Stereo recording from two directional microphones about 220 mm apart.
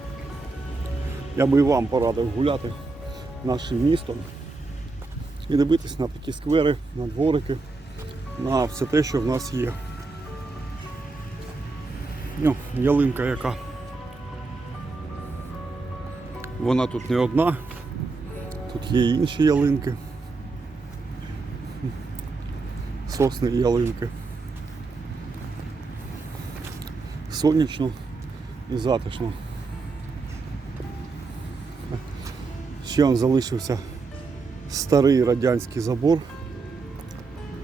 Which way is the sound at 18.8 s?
20° right (ahead or behind).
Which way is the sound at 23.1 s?
15° right (ahead or behind).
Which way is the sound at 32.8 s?
15° right (ahead or behind).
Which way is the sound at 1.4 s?
10° right (ahead or behind).